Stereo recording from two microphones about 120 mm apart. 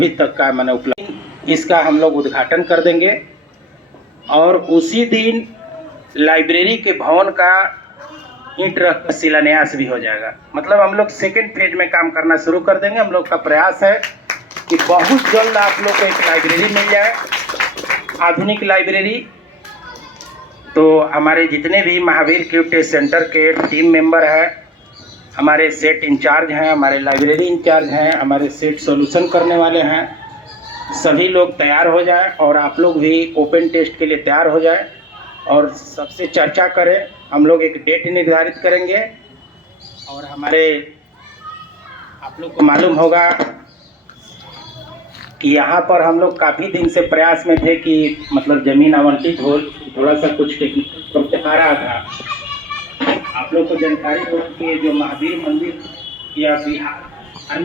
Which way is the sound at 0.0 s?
45° right (ahead or behind).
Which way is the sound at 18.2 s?
20° right (ahead or behind).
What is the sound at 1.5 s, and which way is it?
A man's voice, 30° right (ahead or behind).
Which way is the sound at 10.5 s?
15° right (ahead or behind).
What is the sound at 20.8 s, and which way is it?
A man's voice, 15° right (ahead or behind).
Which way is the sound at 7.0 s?
35° right (ahead or behind).